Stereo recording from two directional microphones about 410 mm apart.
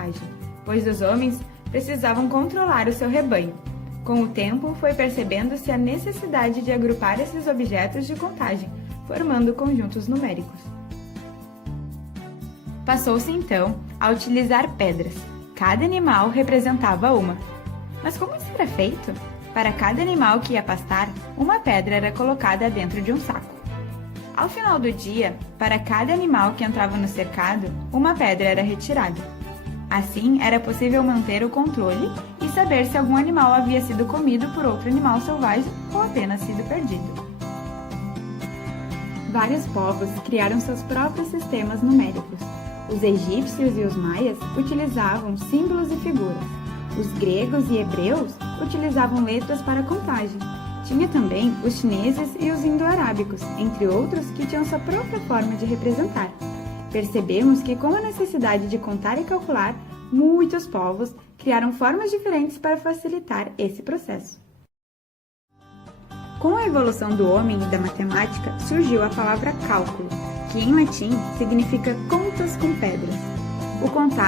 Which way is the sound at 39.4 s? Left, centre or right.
Centre.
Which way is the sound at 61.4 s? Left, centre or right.
Left.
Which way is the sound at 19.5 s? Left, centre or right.
Left.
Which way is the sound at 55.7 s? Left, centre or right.
Centre.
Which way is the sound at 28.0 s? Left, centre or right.
Left.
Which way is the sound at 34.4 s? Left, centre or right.
Centre.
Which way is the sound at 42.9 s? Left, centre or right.
Centre.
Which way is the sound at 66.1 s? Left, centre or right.
Centre.